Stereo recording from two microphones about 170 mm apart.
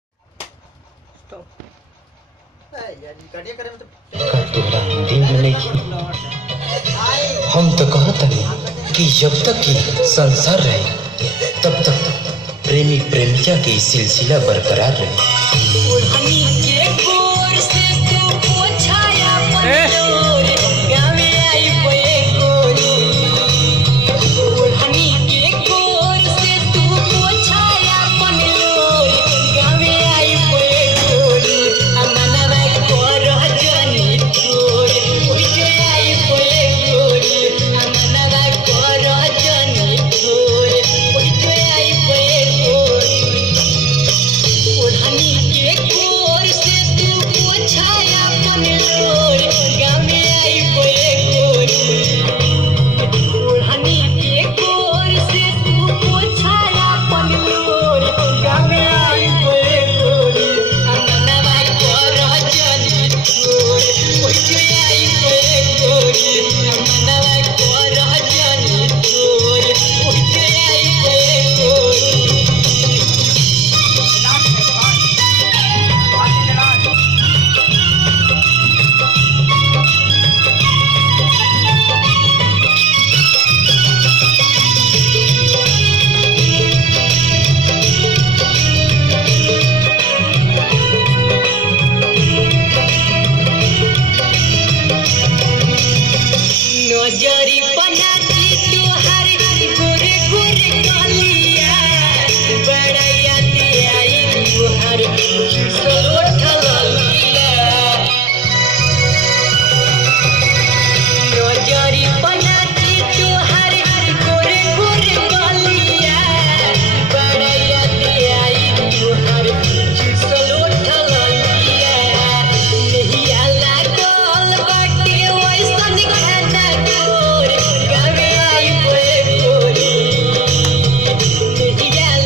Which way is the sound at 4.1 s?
40° right (ahead or behind).